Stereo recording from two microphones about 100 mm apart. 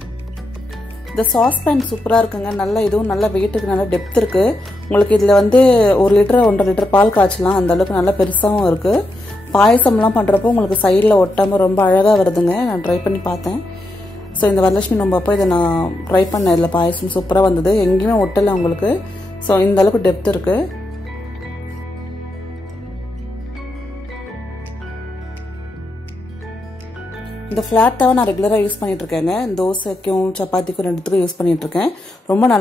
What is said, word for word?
இந்த சாஸ்பேன் சூப்பராக இருக்குங்க. நல்லா இதுவும் நல்லா வெயிட்டுக்கு நல்லா டெப்த் இருக்கு. உங்களுக்கு இதில் வந்து ஒரு லிட்டர் ஒன்றரை லிட்டர் பால் காய்ச்சலாம். அந்த அளவுக்கு நல்லா பெருசாகவும் இருக்கு. பாயசம்லாம் பண்ணுறப்போ உங்களுக்கு சைடில் ஒட்டாமல் ரொம்ப அழகாக வருதுங்க. நான் ட்ரை பண்ணி பார்த்தேன். ஸோ இந்த வரலட்சுமி நோம்பப்போ இதை நான் ட்ரை பண்ணேன். இதில் பாயசம் சூப்பராக வந்தது. எங்கேயுமே ஒட்டலை உங்களுக்கு. ஸோ இந்த அளவுக்கு டெப்த் இருக்கு. இந்த ஃப்ளாட்டாவை நான் ரெகுலராக யூஸ் பண்ணிட்டு இருக்கேங்க. தோசைக்கும் சப்பாத்திக்கும் ரெண்டுத்துக்கும் யூஸ் பண்ணிட்டு இருக்கேன். ரொம்ப நல்லா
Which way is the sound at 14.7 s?
10° left (ahead or behind).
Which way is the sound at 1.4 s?
10° left (ahead or behind).